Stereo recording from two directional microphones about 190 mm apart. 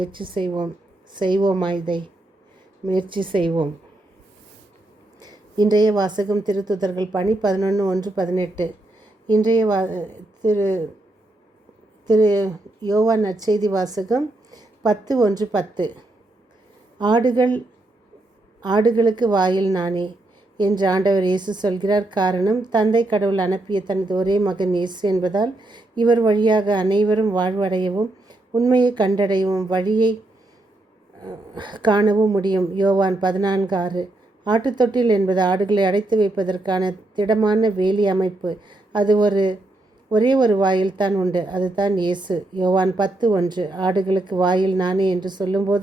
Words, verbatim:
முயற்சி செய்வோம் செய்வோமா இதை முயற்சி செய்வோம். இன்றைய வாசகம் திருத்தூதர்கள் பணி பதினொன்று ஒன்று பதினெட்டு. இன்றைய வா திரு திரு யோவான் நற்செய்தி வாசகம் பத்து ஒன்று பத்து. ஆடுகள் ஆடுகளுக்கு வாயில் நானே என்று ஆண்டவர் இயேசு சொல்கிறார். காரணம், தந்தை கடவுள் அனுப்பிய தனது ஒரே மகன் இயேசு என்பதால் இவர் வழியாக அனைவரும் வாழ்வடையவும் உண்மையை கண்டடையவும் வழியை காணவும் முடியும். யோவான் பதினான்கு ஆறு. ஆட்டுத்தொட்டில் என்பது ஆடுகளை அடைத்து வைப்பதற்கான திடமான வேலி அமைப்பு. அது ஒரு ஒரே ஒரு வாயில் தான் உண்டு, அதுதான் இயேசு. யோவான் பத்து ஒன்று. ஆடுகளுக்கு வாயில் நானே என்று சொல்லும்போது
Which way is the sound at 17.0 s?
25° right (ahead or behind).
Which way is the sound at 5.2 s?
20° right (ahead or behind).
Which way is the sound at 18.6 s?
25° right (ahead or behind).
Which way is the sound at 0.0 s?
25° right (ahead or behind).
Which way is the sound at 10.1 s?
10° left (ahead or behind).